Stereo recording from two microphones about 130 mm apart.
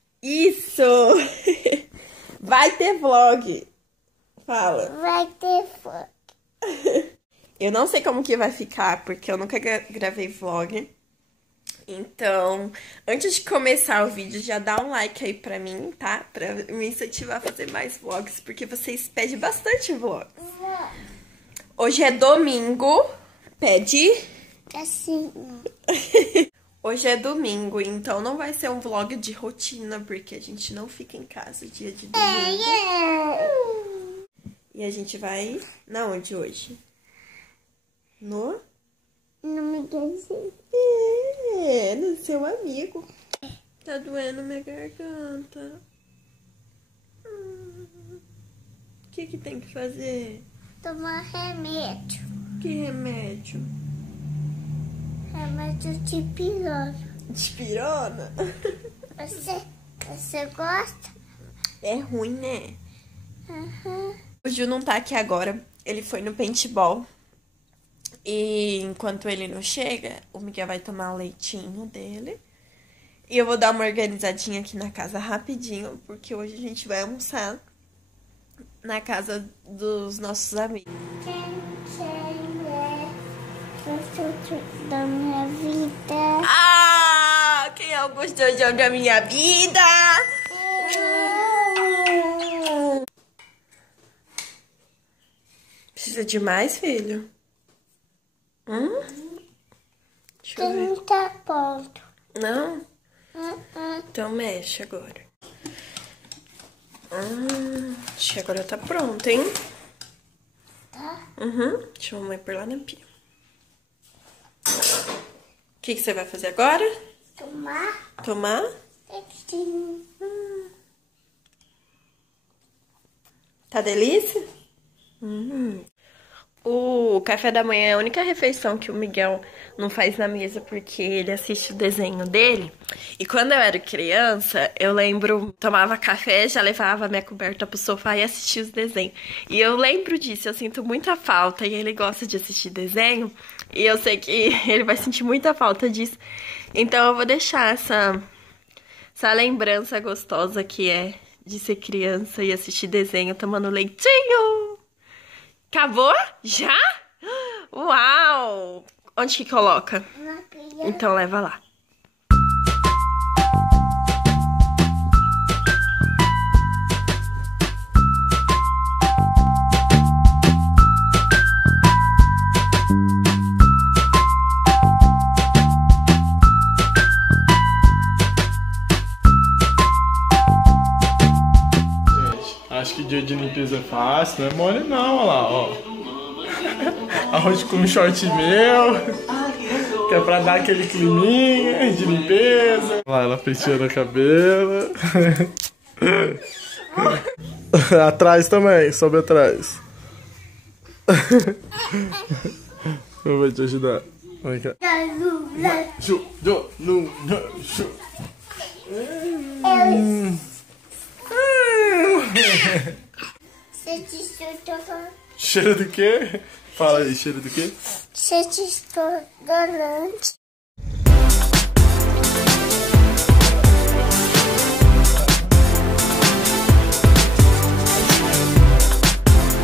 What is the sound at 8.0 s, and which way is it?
A woman's voice, 25° right (ahead or behind).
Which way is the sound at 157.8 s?
35° right (ahead or behind).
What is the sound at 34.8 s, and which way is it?
A woman's voice, 15° right (ahead or behind).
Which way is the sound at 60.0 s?
15° right (ahead or behind).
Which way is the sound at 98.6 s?
25° right (ahead or behind).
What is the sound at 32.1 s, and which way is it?
A child's voice, 20° left (ahead or behind).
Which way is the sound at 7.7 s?
40° right (ahead or behind).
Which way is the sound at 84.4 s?
50° right (ahead or behind).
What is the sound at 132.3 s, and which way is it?
A woman's voice, 30° right (ahead or behind).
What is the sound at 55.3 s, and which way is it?
A child's voice, 20° left (ahead or behind).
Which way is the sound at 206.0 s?
20° left (ahead or behind).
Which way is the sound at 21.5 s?
5° right (ahead or behind).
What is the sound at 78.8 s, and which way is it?
A woman's voice, 10° right (ahead or behind).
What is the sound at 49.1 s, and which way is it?
A woman's voice, 10° right (ahead or behind).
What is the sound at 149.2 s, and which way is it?
Speech, 30° right (ahead or behind).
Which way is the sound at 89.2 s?
10° right (ahead or behind).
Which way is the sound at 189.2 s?
20° left (ahead or behind).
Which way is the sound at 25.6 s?
50° right (ahead or behind).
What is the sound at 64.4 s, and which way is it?
A woman's voice, 10° right (ahead or behind).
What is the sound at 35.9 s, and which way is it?
Speech, 25° right (ahead or behind).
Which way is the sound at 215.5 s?
10° left (ahead or behind).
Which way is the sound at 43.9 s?
5° right (ahead or behind).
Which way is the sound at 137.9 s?
30° right (ahead or behind).